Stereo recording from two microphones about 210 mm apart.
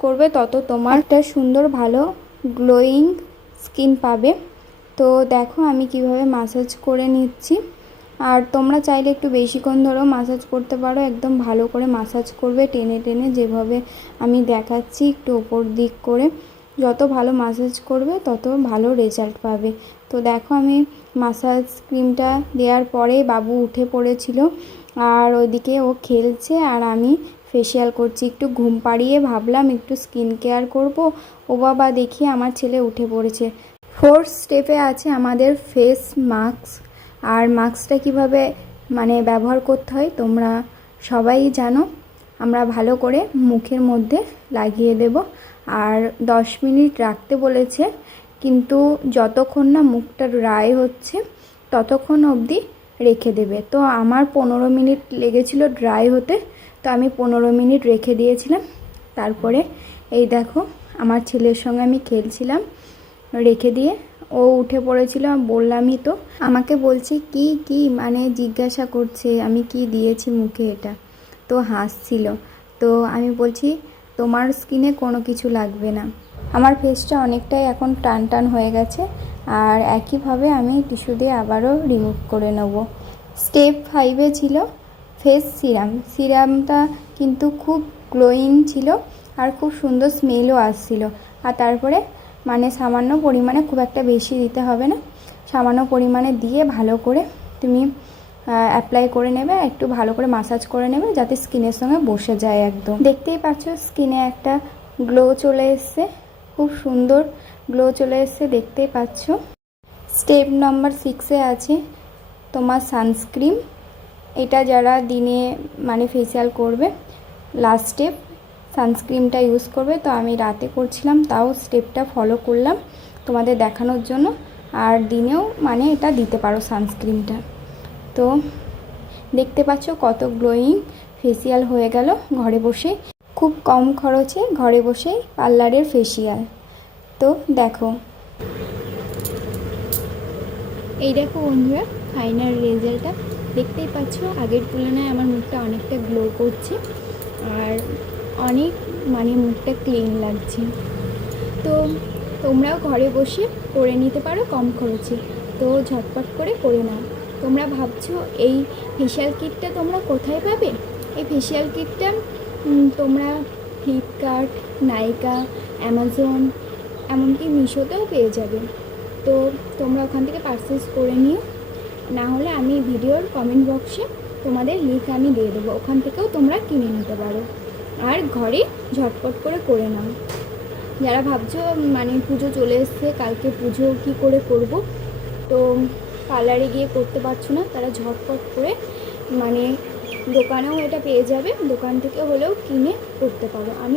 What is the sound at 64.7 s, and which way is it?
A woman's voice, 10° left (ahead or behind).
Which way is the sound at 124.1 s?
Centre (ahead or behind).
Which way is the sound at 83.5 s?
20° left (ahead or behind).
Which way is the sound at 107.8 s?
10° left (ahead or behind).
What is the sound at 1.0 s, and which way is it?
A woman's voice, 15° left (ahead or behind).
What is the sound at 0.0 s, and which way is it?
Speech, 5° left (ahead or behind).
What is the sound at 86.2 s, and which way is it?
A woman's voice, 15° left (ahead or behind).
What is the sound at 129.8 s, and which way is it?
A woman's voice, 10° left (ahead or behind).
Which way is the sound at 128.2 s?
5° right (ahead or behind).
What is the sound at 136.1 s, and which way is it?
A woman's voice, 15° left (ahead or behind).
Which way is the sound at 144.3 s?
30° right (ahead or behind).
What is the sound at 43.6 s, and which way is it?
A woman's voice, 10° left (ahead or behind).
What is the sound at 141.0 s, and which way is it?
A woman's voice, 30° right (ahead or behind).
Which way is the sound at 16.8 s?
15° left (ahead or behind).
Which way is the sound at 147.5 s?
30° right (ahead or behind).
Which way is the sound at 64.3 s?
10° right (ahead or behind).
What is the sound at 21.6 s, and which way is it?
A woman's voice, 15° left (ahead or behind).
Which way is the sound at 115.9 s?
10° left (ahead or behind).